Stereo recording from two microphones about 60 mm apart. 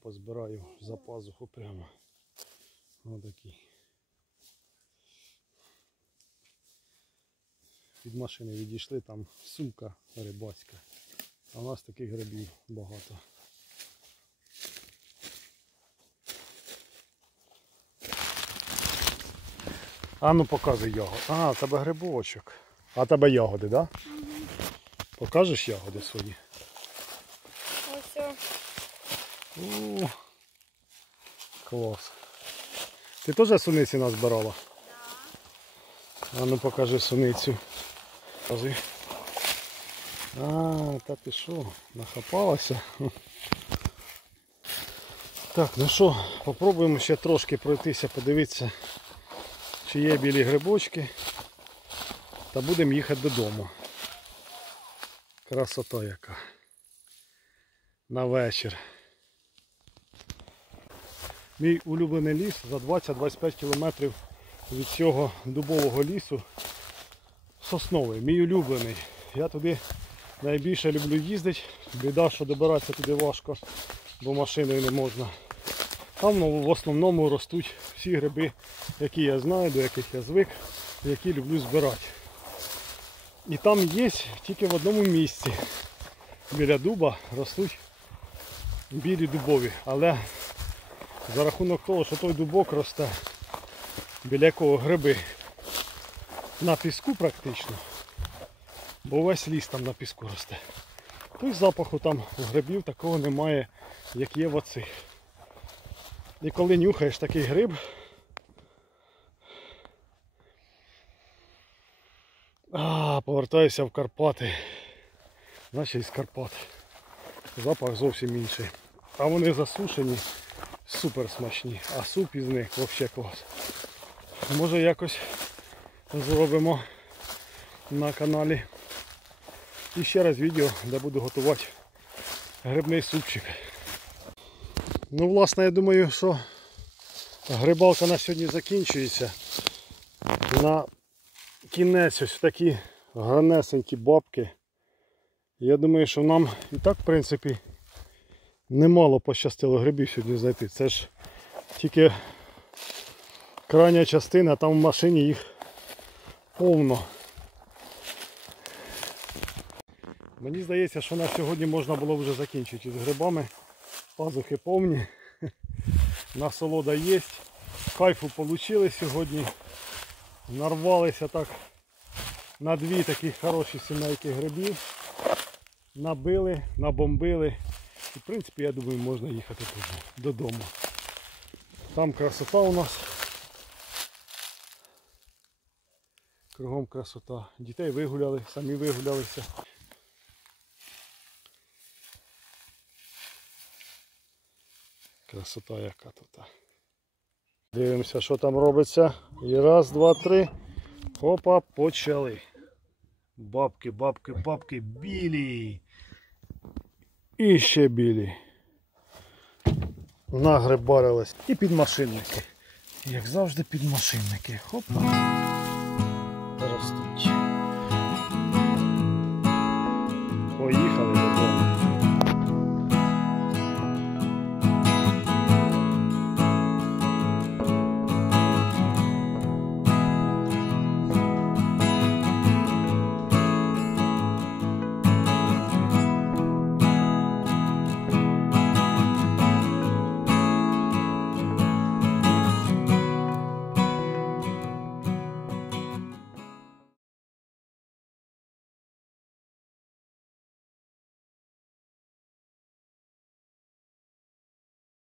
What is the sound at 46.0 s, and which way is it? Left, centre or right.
Speech, left.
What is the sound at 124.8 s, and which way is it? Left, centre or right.
Speech, centre.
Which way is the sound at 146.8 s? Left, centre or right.
Centre.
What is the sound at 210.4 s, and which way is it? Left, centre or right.
Speech, left.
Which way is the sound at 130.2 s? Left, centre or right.
Left.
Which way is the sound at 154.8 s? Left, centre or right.
Right.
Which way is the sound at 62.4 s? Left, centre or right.
Left.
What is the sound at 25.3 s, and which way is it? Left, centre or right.
Speech, centre.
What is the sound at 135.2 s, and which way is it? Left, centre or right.
Speech, left.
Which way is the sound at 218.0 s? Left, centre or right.
Left.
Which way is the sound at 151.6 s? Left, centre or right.
Centre.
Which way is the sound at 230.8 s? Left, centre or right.
Left.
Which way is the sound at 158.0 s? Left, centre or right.
Centre.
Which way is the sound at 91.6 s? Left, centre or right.
Centre.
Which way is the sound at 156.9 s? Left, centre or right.
Left.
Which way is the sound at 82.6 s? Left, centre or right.
Left.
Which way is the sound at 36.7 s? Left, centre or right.
Left.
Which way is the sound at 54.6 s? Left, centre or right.
Left.